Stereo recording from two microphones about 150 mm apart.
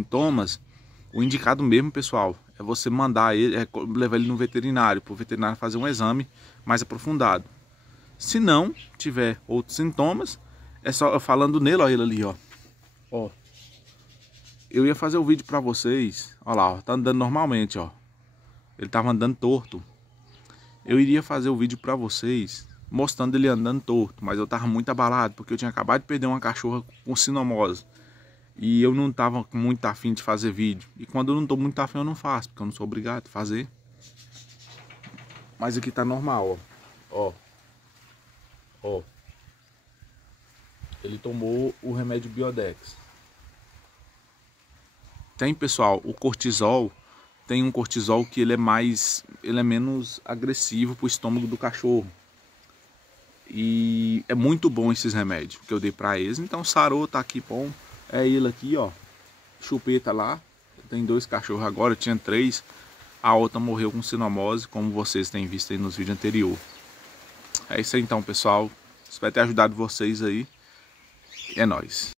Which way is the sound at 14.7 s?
15° left (ahead or behind).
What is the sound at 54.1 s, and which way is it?
Speech, 10° right (ahead or behind).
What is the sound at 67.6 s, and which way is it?
Speech, 5° left (ahead or behind).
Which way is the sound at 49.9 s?
25° right (ahead or behind).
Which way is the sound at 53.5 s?
15° right (ahead or behind).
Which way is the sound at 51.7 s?
20° right (ahead or behind).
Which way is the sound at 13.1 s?
15° left (ahead or behind).